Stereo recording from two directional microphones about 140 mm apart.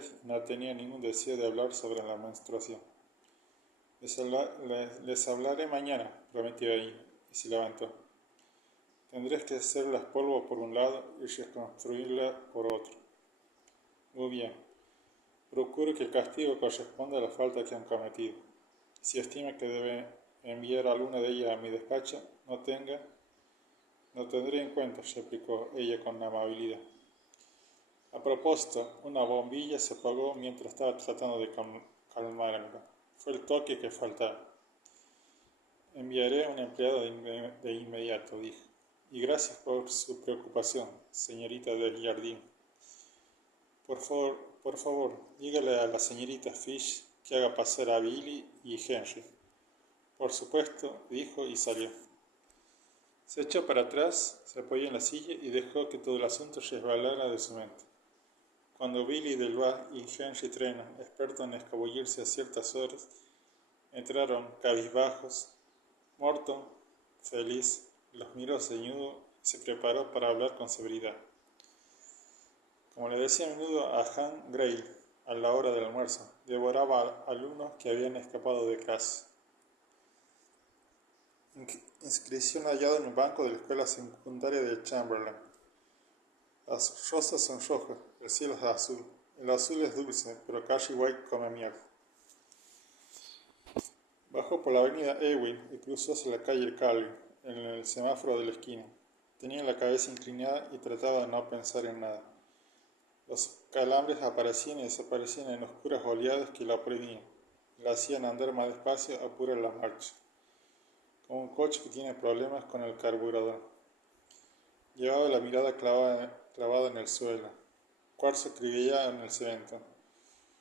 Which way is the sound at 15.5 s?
55° right (ahead or behind).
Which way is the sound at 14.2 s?
60° right (ahead or behind).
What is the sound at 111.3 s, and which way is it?
Speech, 60° right (ahead or behind).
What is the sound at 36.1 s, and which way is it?
Speech, 60° right (ahead or behind).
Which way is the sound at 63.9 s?
50° right (ahead or behind).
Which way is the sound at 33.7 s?
55° right (ahead or behind).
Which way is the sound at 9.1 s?
55° right (ahead or behind).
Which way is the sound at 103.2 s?
55° right (ahead or behind).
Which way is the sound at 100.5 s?
55° right (ahead or behind).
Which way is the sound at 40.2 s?
60° right (ahead or behind).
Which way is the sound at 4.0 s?
55° right (ahead or behind).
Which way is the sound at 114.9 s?
55° right (ahead or behind).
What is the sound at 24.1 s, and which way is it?
Speech, 60° right (ahead or behind).